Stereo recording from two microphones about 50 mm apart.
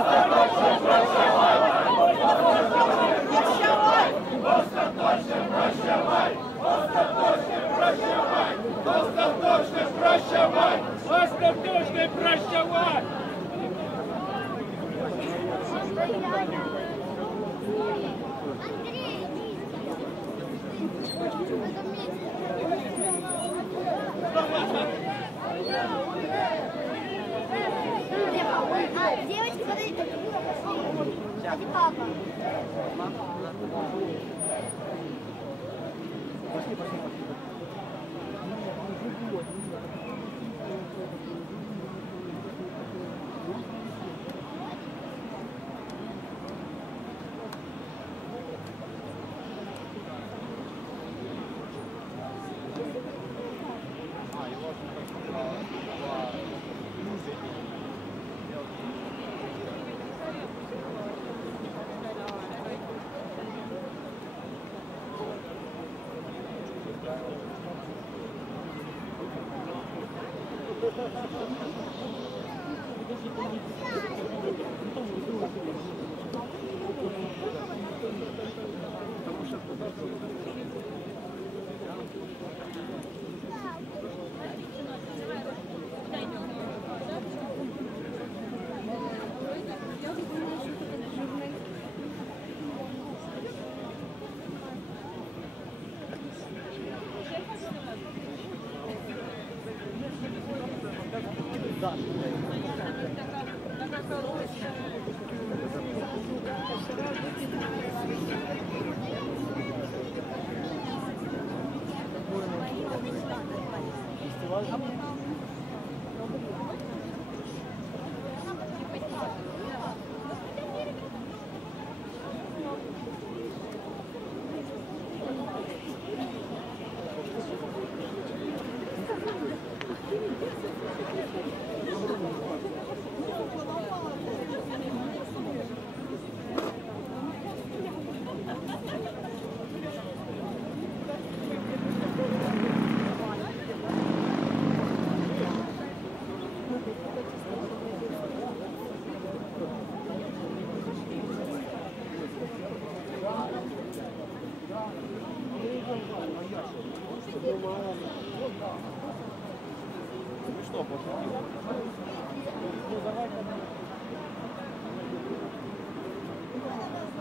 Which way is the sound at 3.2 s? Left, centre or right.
Centre.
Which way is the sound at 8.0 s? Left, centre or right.
Left.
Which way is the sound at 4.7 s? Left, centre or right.
Left.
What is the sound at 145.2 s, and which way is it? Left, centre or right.
Vehicle, centre.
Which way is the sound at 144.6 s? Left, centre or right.
Centre.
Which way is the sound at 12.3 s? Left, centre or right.
Left.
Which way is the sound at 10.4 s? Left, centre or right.
Left.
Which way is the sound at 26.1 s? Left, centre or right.
Left.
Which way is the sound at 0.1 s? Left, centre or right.
Centre.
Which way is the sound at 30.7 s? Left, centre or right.
Left.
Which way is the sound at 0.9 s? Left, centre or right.
Left.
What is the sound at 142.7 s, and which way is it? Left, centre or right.
Vehicle, right.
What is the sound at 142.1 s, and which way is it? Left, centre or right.
Horse, centre.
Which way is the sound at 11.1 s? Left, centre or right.
Centre.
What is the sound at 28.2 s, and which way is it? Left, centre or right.
Chatter, left.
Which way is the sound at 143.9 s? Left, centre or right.
Right.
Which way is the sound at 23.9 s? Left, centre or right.
Left.